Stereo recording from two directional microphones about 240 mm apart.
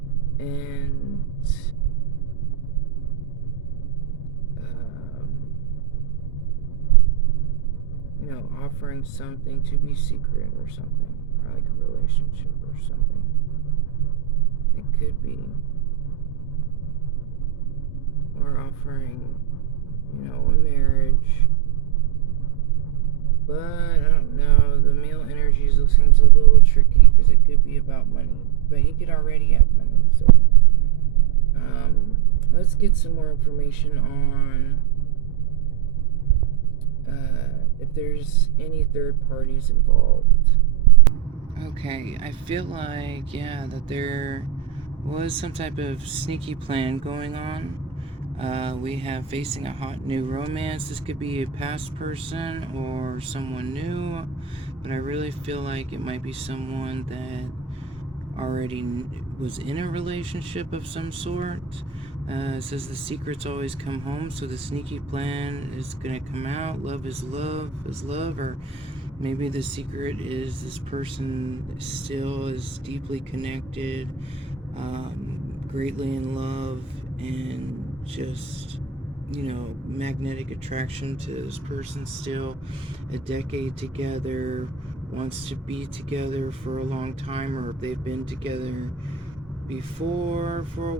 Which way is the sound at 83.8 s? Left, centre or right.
Right.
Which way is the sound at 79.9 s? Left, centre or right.
Right.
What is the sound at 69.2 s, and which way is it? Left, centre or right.
Speech, right.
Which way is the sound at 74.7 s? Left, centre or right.
Right.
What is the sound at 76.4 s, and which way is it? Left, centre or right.
Speech, right.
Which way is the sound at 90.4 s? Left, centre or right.
Right.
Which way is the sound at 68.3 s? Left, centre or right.
Right.